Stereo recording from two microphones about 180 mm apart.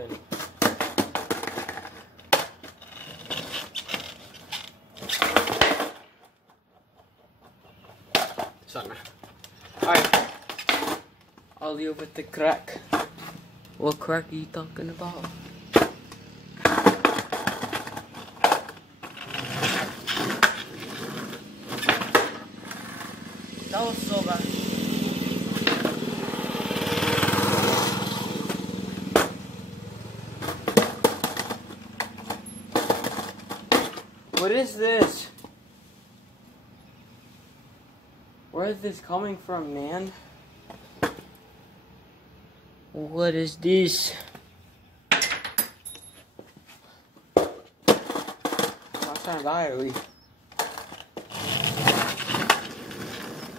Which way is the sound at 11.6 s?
10° left (ahead or behind).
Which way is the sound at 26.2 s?
10° right (ahead or behind).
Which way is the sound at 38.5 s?
20° left (ahead or behind).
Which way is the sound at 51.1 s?
20° left (ahead or behind).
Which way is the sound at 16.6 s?
5° left (ahead or behind).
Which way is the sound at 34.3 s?
20° left (ahead or behind).